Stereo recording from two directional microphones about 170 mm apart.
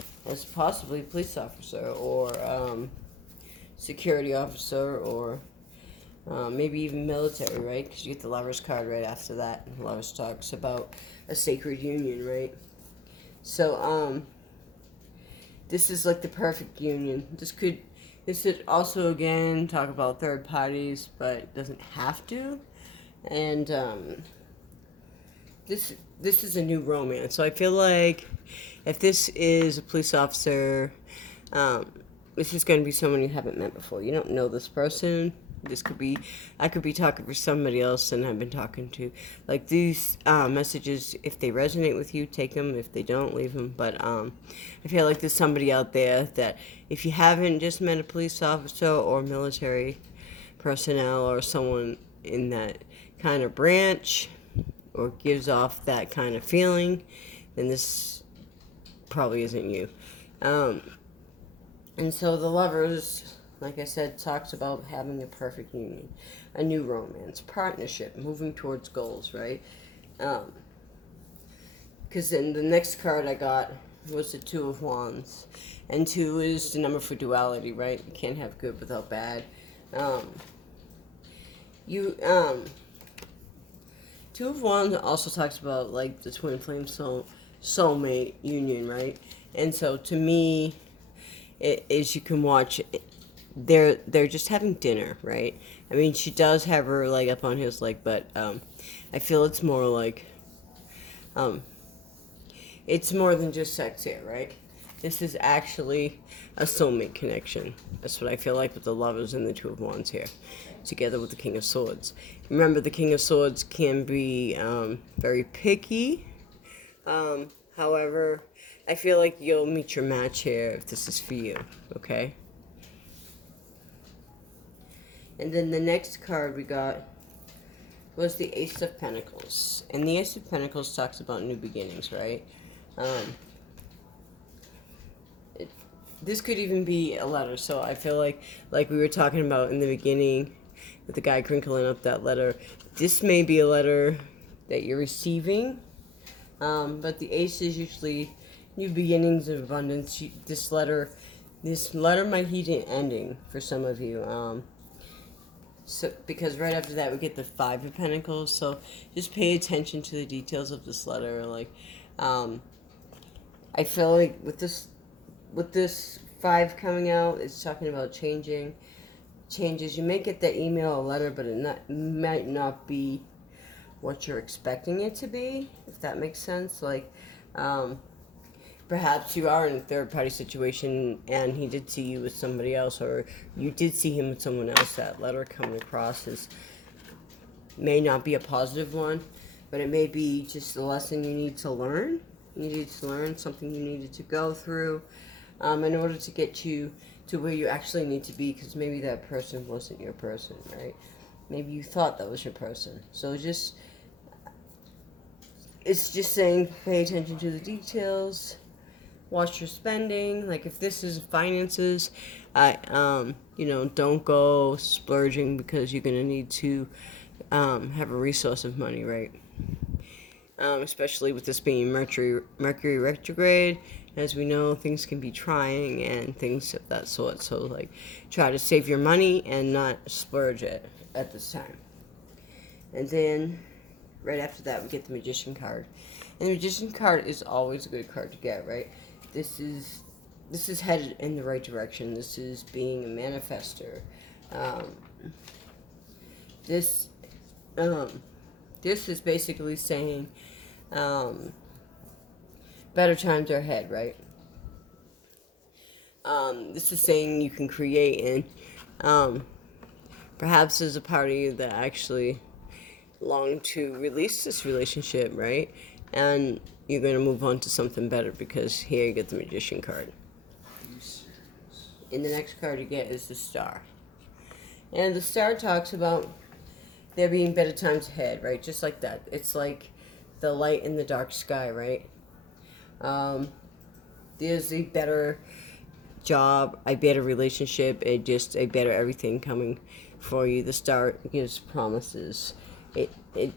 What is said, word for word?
was possibly a police officer or um, security officer or uh, maybe even military, right? Because you get the Lover's card right after that. And Lovers talks about a sacred union, right? So, um, this is like the perfect union. This could, this could also, again, talk about third parties, but it doesn't have to. And, um, this, this is a new romance. So I feel like if this is a police officer, um, this is going to be someone you haven't met before. You don't know this person. This could be, I could be talking for somebody else and I've been talking to. Like, these uh, messages, if they resonate with you, take them. If they don't, leave them. But um, I feel like there's somebody out there that if you haven't just met a police officer or military personnel or someone in that kind of branch or gives off that kind of feeling, then this probably isn't you. Um, and so the Lovers, like I said, talks about having a perfect union, a new romance, partnership, moving towards goals, right? Um, because then the next card I got was the Two of Wands. And two is the number for duality, right? You can't have good without bad. Um, you, um, Two of Wands also talks about, like, the twin flame soul, soulmate union, right? And so, to me, it is you can watch it, they're they're just having dinner, right? I mean, she does have her leg up on his leg, but um, I feel it's more like um, it's more than just sex here, right? This is actually a soulmate connection. That's what I feel like with the Lovers and the Two of Wands here, together with the King of Swords. Remember, the King of Swords can be um, very picky. Um, however, I feel like you'll meet your match here if this is for you, okay? And then the next card we got was the Ace of Pentacles. And the Ace of Pentacles talks about new beginnings, right? Um, it, this could even be a letter. So I feel like, like we were talking about in the beginning with the guy crinkling up that letter, this may be a letter that you're receiving. Um, but the Ace is usually new beginnings of abundance. This letter, this letter might heed an ending for some of you. Um, So, because right after that we get the Five of Pentacles, so just pay attention to the details of this letter. Like, um, I feel like with this, with this five coming out, it's talking about changing, changes. You may get that email or letter, but it not, might not be what you're expecting it to be, if that makes sense. Like, um, perhaps you are in a third-party situation and he did see you with somebody else, or you did see him with someone else. That letter coming across is, may not be a positive one, but it may be just a lesson you need to learn. You needed to learn, something you needed to go through um, in order to get you to where you actually need to be, because maybe that person wasn't your person, right? Maybe you thought that was your person. So just, it's just saying pay attention to the details. Watch your spending. Like, if this is finances, I, um, you know, don't go splurging because you're going to need to um, have a resource of money, right? Um, especially with this being Mercury, Mercury retrograde. As we know, things can be trying and things of that sort. So, like, try to save your money and not splurge it at this time. And then, right after that, we get the Magician card. And the Magician card is always a good card to get, right? This is this is headed in the right direction. This is being a manifester. Um, this um, this is basically saying um, better times are ahead, right? Um, this is saying you can create, and um, perhaps there's a part of you that actually long to release this relationship, right? And you're going to move on to something better, because here you get the Magician card. And the next card you get is the Star. And the Star talks about there being better times ahead, right? Just like that. It's like the light in the dark sky, right? Um, there's a better job, a better relationship, a just a better everything coming for you. The Star gives promises. It it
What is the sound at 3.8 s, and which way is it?
Speech, 35° left (ahead or behind).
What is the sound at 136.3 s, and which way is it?
Speech, 25° left (ahead or behind).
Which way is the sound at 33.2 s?
30° left (ahead or behind).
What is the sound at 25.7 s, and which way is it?
Speech, 25° left (ahead or behind).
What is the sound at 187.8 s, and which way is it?
Speech, 50° left (ahead or behind).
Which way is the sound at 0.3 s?
30° left (ahead or behind).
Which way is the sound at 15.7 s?
20° left (ahead or behind).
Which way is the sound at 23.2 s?
30° left (ahead or behind).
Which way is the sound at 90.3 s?
35° left (ahead or behind).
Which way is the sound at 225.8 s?
45° left (ahead or behind).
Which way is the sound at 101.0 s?
40° left (ahead or behind).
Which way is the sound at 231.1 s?
20° left (ahead or behind).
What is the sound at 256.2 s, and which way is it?
Speech, 30° left (ahead or behind).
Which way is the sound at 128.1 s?
20° left (ahead or behind).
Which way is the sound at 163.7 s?
30° left (ahead or behind).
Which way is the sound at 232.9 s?
15° left (ahead or behind).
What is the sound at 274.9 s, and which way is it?
Speech, 25° left (ahead or behind).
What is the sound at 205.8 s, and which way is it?
A woman's voice, 20° left (ahead or behind).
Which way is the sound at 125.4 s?
20° left (ahead or behind).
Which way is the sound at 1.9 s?
25° left (ahead or behind).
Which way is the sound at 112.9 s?
50° left (ahead or behind).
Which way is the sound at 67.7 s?
25° left (ahead or behind).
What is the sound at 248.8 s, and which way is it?
Speech, 25° left (ahead or behind).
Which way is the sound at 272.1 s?
20° left (ahead or behind).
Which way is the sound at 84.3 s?
30° left (ahead or behind).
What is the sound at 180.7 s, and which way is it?
Speech, 50° left (ahead or behind).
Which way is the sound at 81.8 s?
20° left (ahead or behind).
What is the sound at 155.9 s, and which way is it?
Speech, 20° left (ahead or behind).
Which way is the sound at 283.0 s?
25° left (ahead or behind).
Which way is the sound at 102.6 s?
40° left (ahead or behind).